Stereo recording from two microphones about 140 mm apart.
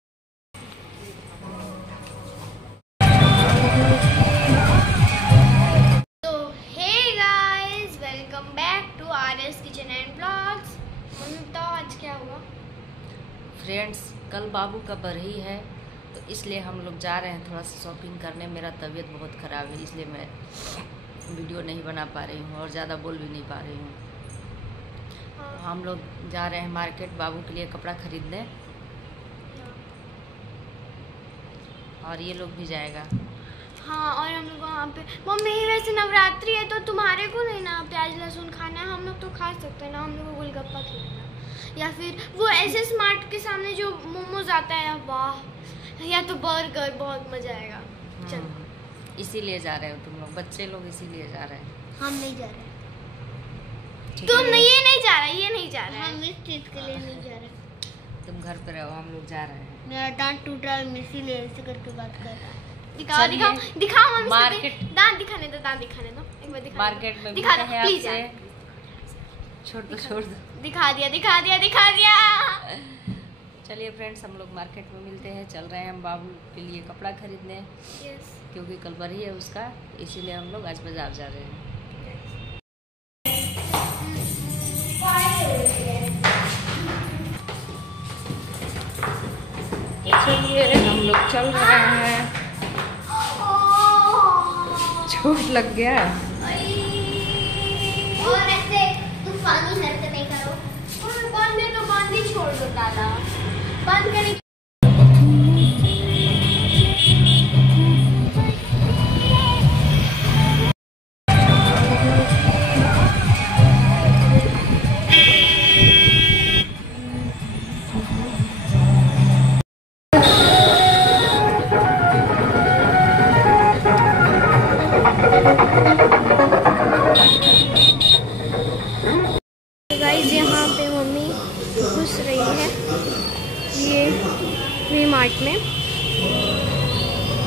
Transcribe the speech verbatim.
Friends, कल बाबू का बरही है तो इसलिए हम लोग जा रहे हैं थोड़ा सा शॉपिंग करने। मेरा तबीयत बहुत ख़राब है इसलिए मैं वीडियो नहीं बना पा रही हूँ और ज़्यादा बोल भी नहीं पा रही हूँ। हम लोग जा रहे हैं मार्केट बाबू के लिए कपड़ा खरीदने और ये लोग भी जाएगा। हाँ, और हम लोग वहाँ पे मम्मी वैसे नवरात्रि है तो तुम्हारे को नहीं ना प्याज लहसुन खाना है, हम लोग तो खा सकते हैं ना। हम लोग को गोलगप्पा खिलाना या फिर वो ऐसे स्मार्ट के सामने जो मोमोज आता है, वाह, या तो बर्गर, बहुत मजा आएगा। चलो इसीलिए जा रहे हो तुम लोग, बच्चे लोग इसीलिए जा रहे हैं। हम नहीं जा रहे। तुम नहीं, ये नहीं जा रहा, ये नहीं जा रहा। हम इस चीज के लिए नहीं जा रहे। तुम घर पे रहो, हम लोग जा रहे हैं। मेरा दांत टूट रहा है इसीलिए ऐसे करके बात कर रहा है। दिखाओ दिखाओ दिखाओ मम्मी, मार्केट दांत दिखाने दो, दांत दिखाने दो, एक बार दिखा। मार्केट में दिखा दो प्लीज, छोड़ दो छोड़ दो। दिखा दिया दिखा दिया दिखा दिया। चलिए फ्रेंड्स, हम लोग मार्केट में मिलते हैं। चल रहे हैं हम बाबू के लिए कपड़ा खरीदने। yes. क्योंकि कल बरही है उसका, इसीलिए हम लोग आज बाजार जा रहे हैं। चलिए हम लोग चल रहे हैं। चोट लग गया। और ऐसे तूफानी हरकत नहीं करो। और बंद है तो बंद ही छोड़ दो दादा, बंद करें। यहाँ पे मम्मी घुस रही है ये वी मार्ट में।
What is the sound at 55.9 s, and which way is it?
A woman's voice, 20° left (ahead or behind).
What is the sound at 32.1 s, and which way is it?
A woman's voice, 5° right (ahead or behind).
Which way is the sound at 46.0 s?
5° left (ahead or behind).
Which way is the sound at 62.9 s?
10° left (ahead or behind).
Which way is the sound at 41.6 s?
5° left (ahead or behind).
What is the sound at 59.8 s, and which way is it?
A woman's voice, 20° left (ahead or behind).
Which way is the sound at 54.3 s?
5° left (ahead or behind).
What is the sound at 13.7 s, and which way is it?
A woman's voice, 15° right (ahead or behind).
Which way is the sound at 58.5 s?
5° right (ahead or behind).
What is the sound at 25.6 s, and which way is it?
A woman's voice, 15° right (ahead or behind).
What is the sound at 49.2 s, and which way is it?
Speech, 15° right (ahead or behind).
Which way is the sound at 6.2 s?
Centre (ahead or behind).